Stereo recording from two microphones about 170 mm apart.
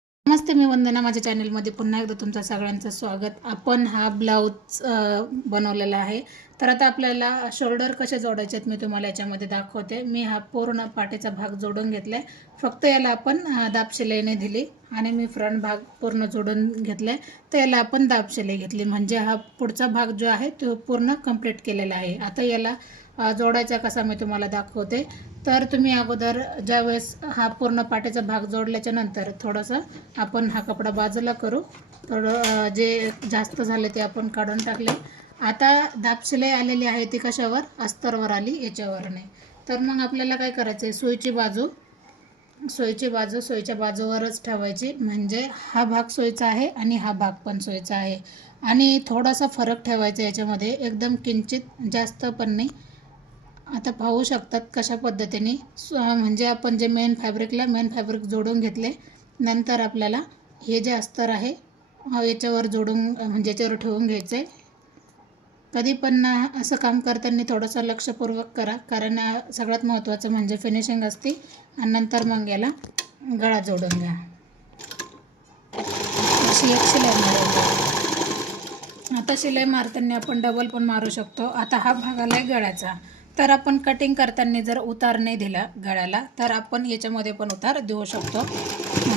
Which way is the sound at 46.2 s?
55° right (ahead or behind).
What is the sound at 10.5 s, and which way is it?
A woman's voice, 60° right (ahead or behind).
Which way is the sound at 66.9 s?
60° right (ahead or behind).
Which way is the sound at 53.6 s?
55° right (ahead or behind).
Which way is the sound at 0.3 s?
40° right (ahead or behind).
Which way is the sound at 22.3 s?
55° right (ahead or behind).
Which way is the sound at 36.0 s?
60° right (ahead or behind).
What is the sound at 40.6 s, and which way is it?
A woman's voice, 50° right (ahead or behind).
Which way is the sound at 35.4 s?
35° right (ahead or behind).